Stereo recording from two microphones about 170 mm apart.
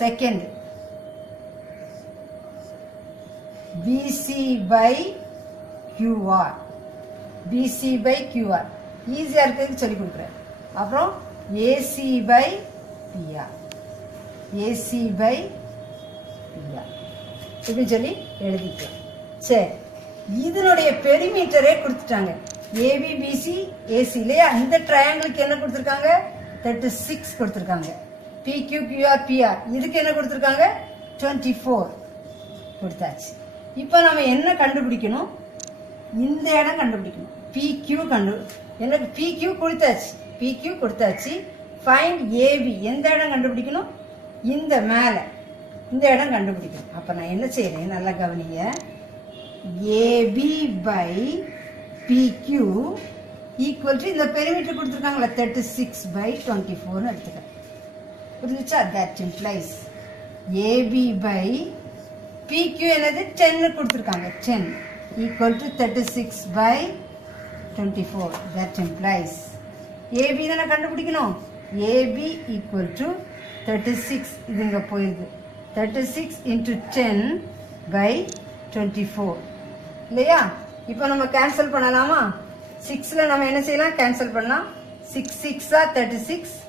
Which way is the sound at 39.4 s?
20° right (ahead or behind).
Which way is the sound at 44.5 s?
25° right (ahead or behind).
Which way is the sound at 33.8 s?
25° right (ahead or behind).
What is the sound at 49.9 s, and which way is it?
A woman's voice, 20° right (ahead or behind).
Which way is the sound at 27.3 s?
20° right (ahead or behind).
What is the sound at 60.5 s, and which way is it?
A woman's voice, 20° right (ahead or behind).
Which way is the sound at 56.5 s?
20° right (ahead or behind).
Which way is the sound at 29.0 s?
20° right (ahead or behind).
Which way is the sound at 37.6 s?
25° right (ahead or behind).